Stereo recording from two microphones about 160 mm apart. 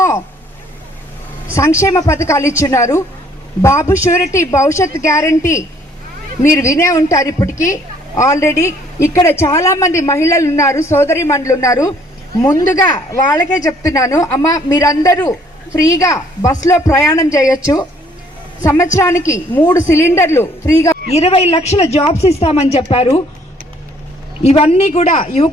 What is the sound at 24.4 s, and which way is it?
A woman's voice, 40° left (ahead or behind).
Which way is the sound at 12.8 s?
20° left (ahead or behind).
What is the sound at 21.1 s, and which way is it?
A woman's voice, 40° left (ahead or behind).